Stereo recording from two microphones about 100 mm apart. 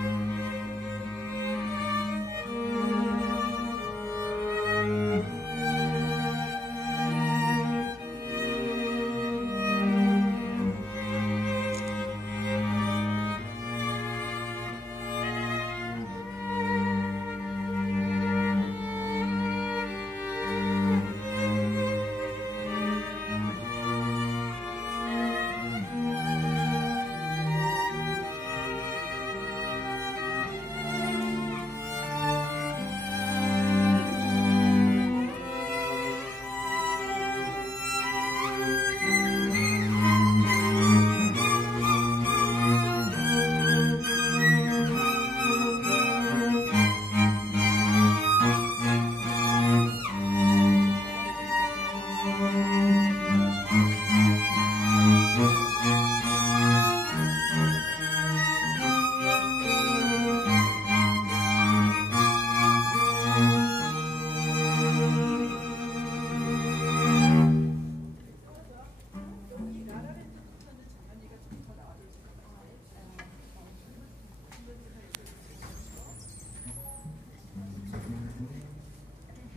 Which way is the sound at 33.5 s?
25° left (ahead or behind).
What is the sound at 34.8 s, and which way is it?
Music, 10° left (ahead or behind).